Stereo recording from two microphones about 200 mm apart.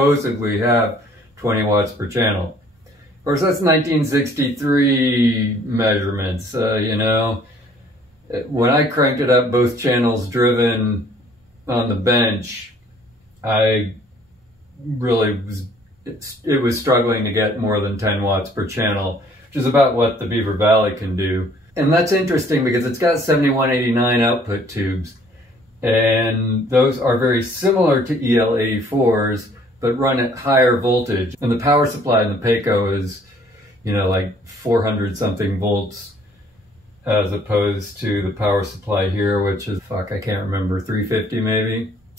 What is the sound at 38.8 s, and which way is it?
Speech, 10° right (ahead or behind).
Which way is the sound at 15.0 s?
15° right (ahead or behind).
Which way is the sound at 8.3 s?
15° right (ahead or behind).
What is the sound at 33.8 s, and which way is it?
Speech, 15° right (ahead or behind).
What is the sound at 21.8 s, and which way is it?
Speech, 15° right (ahead or behind).